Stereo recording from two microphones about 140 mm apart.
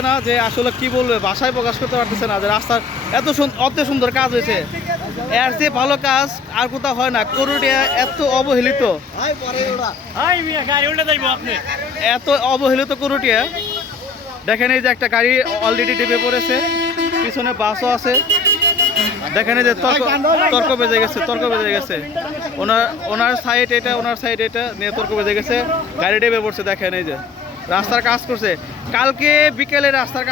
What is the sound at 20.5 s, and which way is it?
Speech, 10° right (ahead or behind).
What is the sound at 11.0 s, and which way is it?
Speech, 45° right (ahead or behind).